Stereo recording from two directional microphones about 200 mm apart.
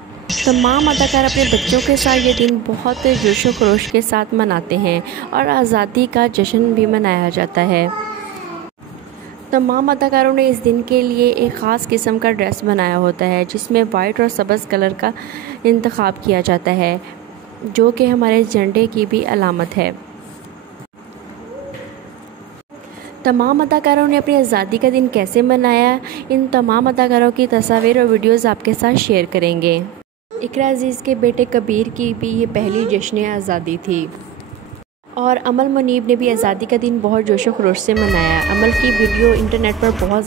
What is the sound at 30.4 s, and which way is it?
A woman's voice, 35° right (ahead or behind).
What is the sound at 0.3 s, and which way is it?
A woman's voice, centre (ahead or behind).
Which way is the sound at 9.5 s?
45° right (ahead or behind).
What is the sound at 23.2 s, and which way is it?
A woman's voice, 50° right (ahead or behind).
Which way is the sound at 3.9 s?
50° right (ahead or behind).